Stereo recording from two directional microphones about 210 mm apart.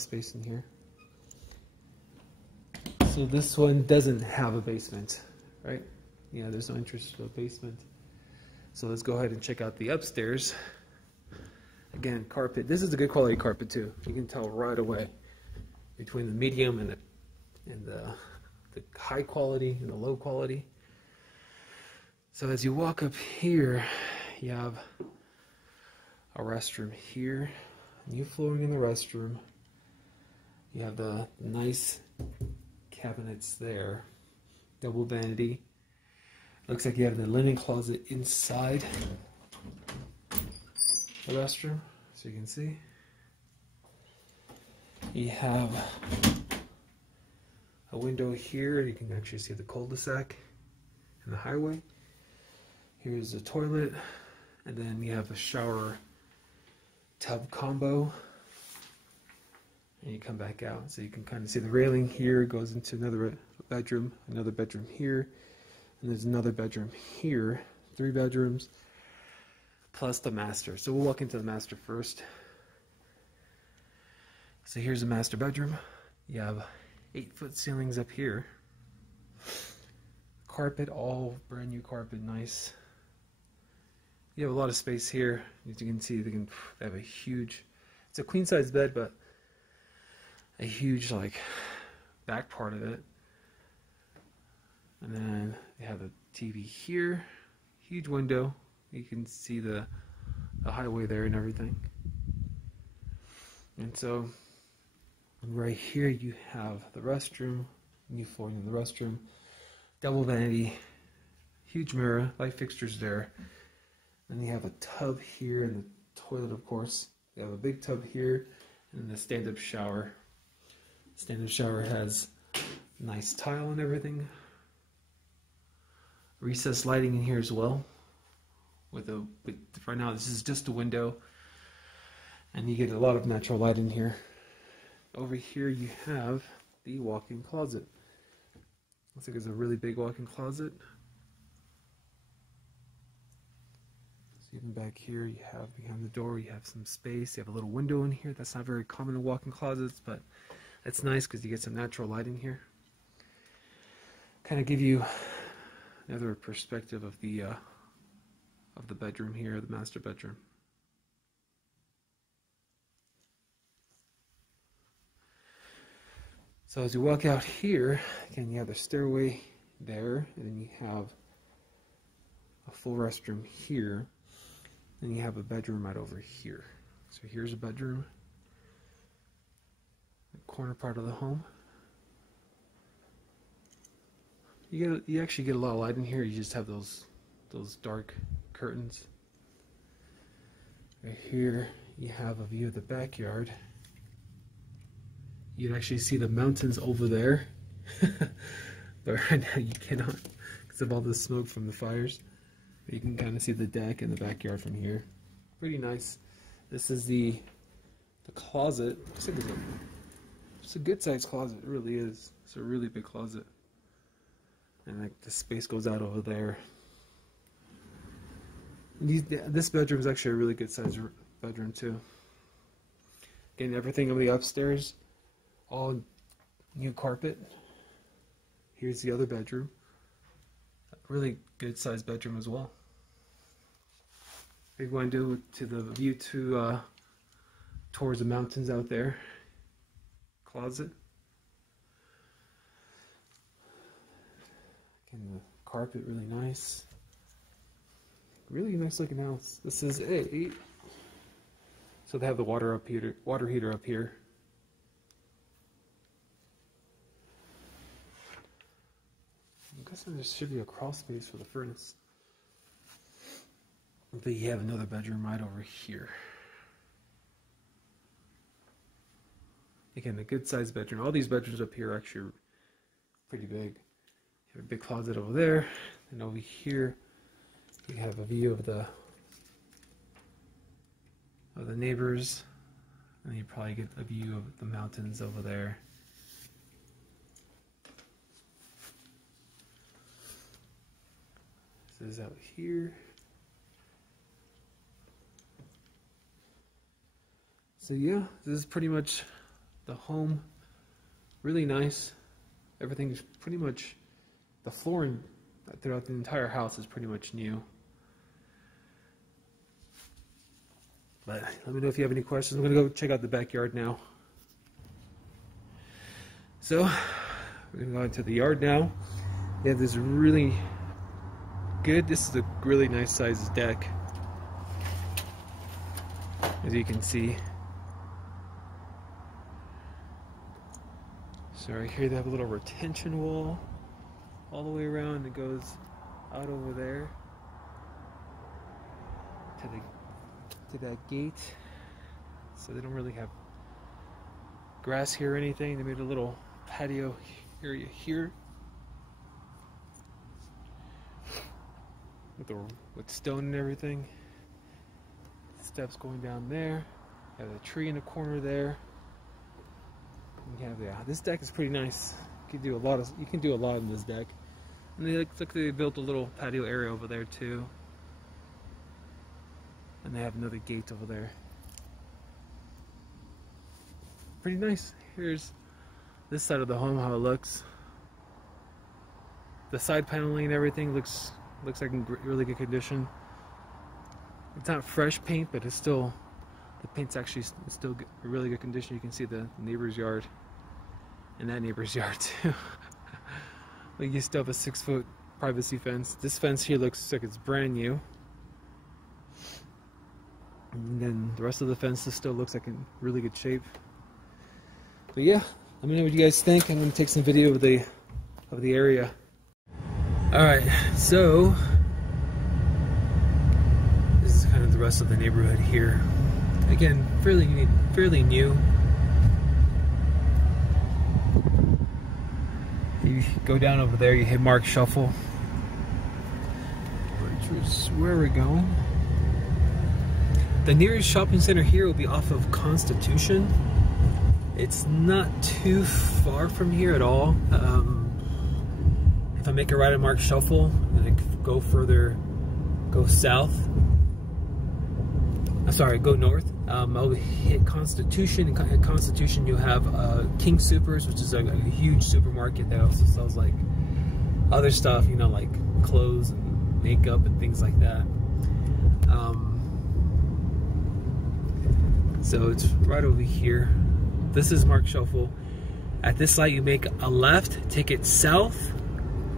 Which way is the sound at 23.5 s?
5° left (ahead or behind).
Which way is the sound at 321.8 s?
5° left (ahead or behind).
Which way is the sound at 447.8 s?
10° left (ahead or behind).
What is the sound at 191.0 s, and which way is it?
Speech, 20° left (ahead or behind).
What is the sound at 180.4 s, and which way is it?
Speech, 5° right (ahead or behind).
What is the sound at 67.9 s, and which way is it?
Speech, 25° left (ahead or behind).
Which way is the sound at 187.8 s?
5° right (ahead or behind).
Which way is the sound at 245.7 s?
20° left (ahead or behind).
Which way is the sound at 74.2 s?
Centre (ahead or behind).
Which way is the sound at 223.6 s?
10° left (ahead or behind).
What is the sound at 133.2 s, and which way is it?
Speech, 25° left (ahead or behind).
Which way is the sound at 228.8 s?
15° left (ahead or behind).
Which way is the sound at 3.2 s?
20° left (ahead or behind).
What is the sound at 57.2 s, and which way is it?
Speech, 10° left (ahead or behind).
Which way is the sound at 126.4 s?
Centre (ahead or behind).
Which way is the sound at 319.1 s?
15° left (ahead or behind).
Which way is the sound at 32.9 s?
35° left (ahead or behind).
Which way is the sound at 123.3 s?
10° left (ahead or behind).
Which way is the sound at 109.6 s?
15° left (ahead or behind).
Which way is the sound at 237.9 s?
5° right (ahead or behind).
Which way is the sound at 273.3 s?
10° left (ahead or behind).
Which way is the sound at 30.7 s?
20° left (ahead or behind).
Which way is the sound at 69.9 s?
10° left (ahead or behind).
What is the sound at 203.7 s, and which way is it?
Speech, centre (ahead or behind).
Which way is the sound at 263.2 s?
15° left (ahead or behind).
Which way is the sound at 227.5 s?
25° left (ahead or behind).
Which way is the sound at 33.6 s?
15° left (ahead or behind).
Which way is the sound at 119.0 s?
5° left (ahead or behind).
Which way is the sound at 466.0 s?
5° left (ahead or behind).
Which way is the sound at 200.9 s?
15° left (ahead or behind).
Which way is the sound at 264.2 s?
10° left (ahead or behind).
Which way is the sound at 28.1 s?
20° left (ahead or behind).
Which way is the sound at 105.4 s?
10° left (ahead or behind).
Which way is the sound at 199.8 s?
Centre (ahead or behind).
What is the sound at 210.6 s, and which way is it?
Speech, 30° left (ahead or behind).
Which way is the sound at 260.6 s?
15° left (ahead or behind).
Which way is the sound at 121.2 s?
30° left (ahead or behind).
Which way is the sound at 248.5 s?
20° left (ahead or behind).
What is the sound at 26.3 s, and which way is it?
Speech, 10° left (ahead or behind).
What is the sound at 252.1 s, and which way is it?
Speech, 5° left (ahead or behind).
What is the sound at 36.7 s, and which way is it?
Speech, 10° left (ahead or behind).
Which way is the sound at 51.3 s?
15° left (ahead or behind).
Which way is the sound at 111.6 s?
5° left (ahead or behind).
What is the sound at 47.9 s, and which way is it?
Speech, 10° left (ahead or behind).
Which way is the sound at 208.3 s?
30° left (ahead or behind).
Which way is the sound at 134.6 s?
5° left (ahead or behind).